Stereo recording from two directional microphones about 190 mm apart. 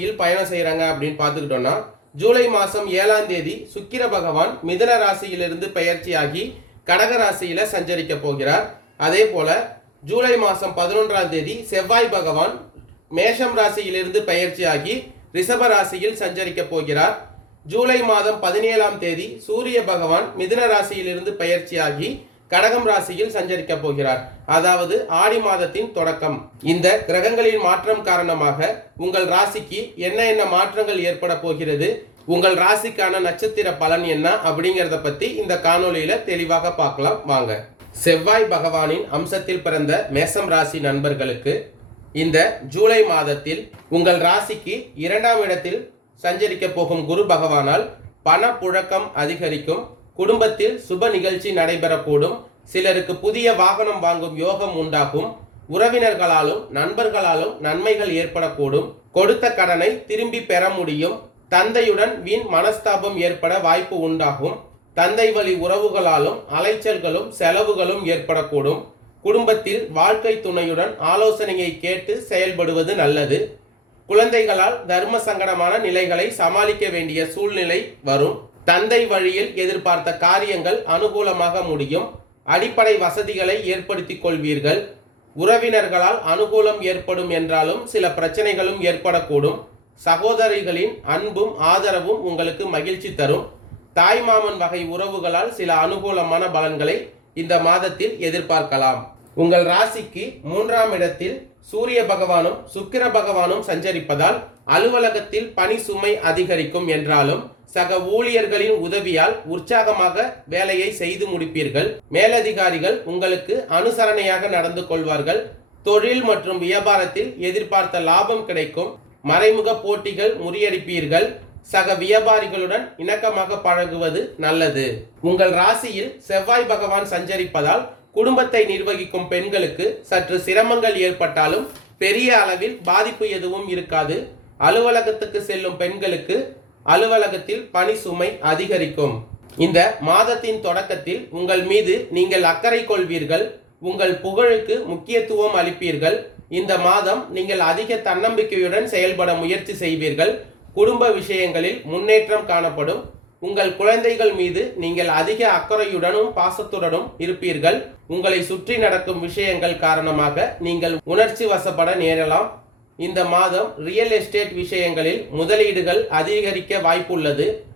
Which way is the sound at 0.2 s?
40° right (ahead or behind).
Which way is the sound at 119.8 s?
40° right (ahead or behind).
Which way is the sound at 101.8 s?
40° right (ahead or behind).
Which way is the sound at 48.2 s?
40° right (ahead or behind).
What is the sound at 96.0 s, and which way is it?
A man's voice, 40° right (ahead or behind).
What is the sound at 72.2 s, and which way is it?
A man's voice, 40° right (ahead or behind).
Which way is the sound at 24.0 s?
35° right (ahead or behind).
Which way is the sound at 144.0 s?
40° right (ahead or behind).